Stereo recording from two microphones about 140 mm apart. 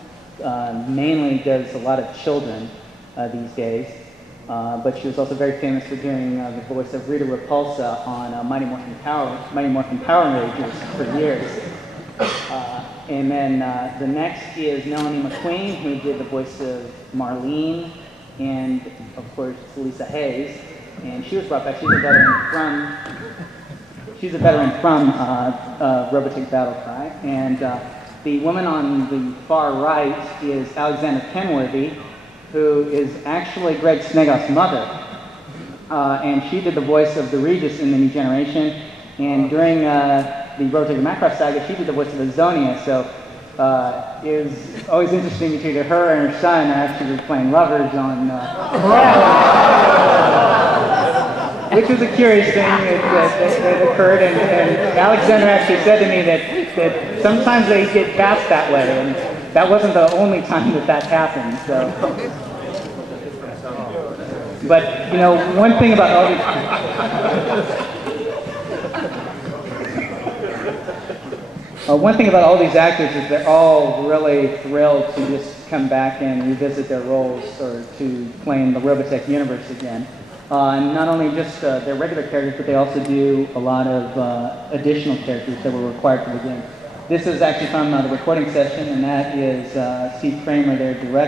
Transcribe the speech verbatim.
uh, mainly does a lot of children uh, these days. Uh, but she was also very famous for doing uh, the voice of Rita Repulsa on uh, Mighty Morphin Power, Mighty Morphin Power Rangers for years. Uh, and then uh, the next is Melanie McQueen, who did the voice of Marlene, and of course Lisa Hayes. And she was brought back. She's a veteran from. She's a veteran from uh, uh, Robotech Battlecry. And uh, the woman on the far right is Alexander Kenworthy, who is actually Greg Snegoff's mother. Uh, and she did the voice of the Regis in The New Generation. And during uh, the Robotech Macross saga, she did the voice of Azonia. So uh, it was always interesting between her and her son actually playing lovers on... Uh, which was a curious thing that, that, that occurred. And, and Alexander actually said to me that, that sometimes they get cast that way. And that wasn't the only time that that happened. So. But, you know, one thing about all these... uh, one thing about all these actors is they're all really thrilled to just come back and revisit their roles or to play in the Robotech universe again. Uh, and not only just uh, their regular characters, but they also do a lot of uh, additional characters that were required for the game. This is actually from uh, the recording session, and that is uh, Steve Kramer, their director.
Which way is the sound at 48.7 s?
Centre (ahead or behind).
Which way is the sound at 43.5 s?
20° left (ahead or behind).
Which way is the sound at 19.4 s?
20° left (ahead or behind).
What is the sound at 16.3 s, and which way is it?
A man's voice, 25° left (ahead or behind).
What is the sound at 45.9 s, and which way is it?
Speech, 5° left (ahead or behind).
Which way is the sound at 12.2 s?
Centre (ahead or behind).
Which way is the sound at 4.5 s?
20° left (ahead or behind).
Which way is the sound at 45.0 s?
Centre (ahead or behind).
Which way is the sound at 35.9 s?
15° left (ahead or behind).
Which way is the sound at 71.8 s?
5° right (ahead or behind).